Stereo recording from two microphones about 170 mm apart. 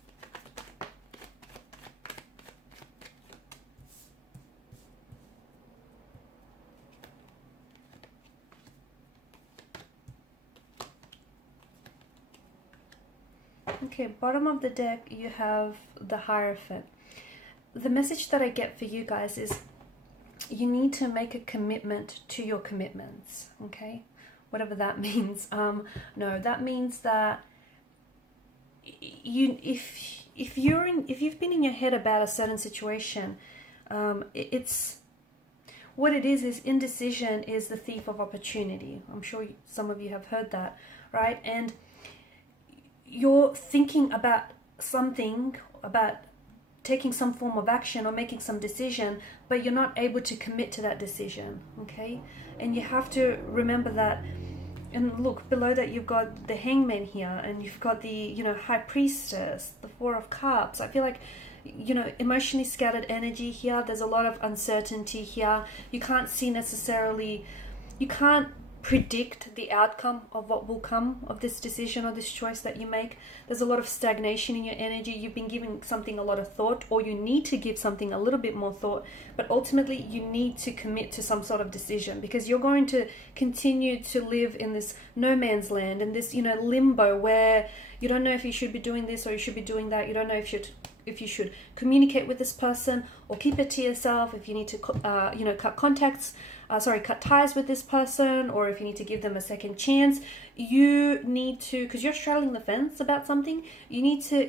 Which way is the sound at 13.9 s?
50° left (ahead or behind).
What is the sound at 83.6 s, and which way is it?
Speech, 45° left (ahead or behind).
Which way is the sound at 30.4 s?
40° left (ahead or behind).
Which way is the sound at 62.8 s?
40° left (ahead or behind).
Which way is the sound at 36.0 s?
55° left (ahead or behind).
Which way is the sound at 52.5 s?
45° left (ahead or behind).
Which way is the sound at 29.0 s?
55° left (ahead or behind).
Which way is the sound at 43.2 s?
50° left (ahead or behind).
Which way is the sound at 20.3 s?
55° left (ahead or behind).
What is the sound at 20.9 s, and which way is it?
A woman's voice, 60° left (ahead or behind).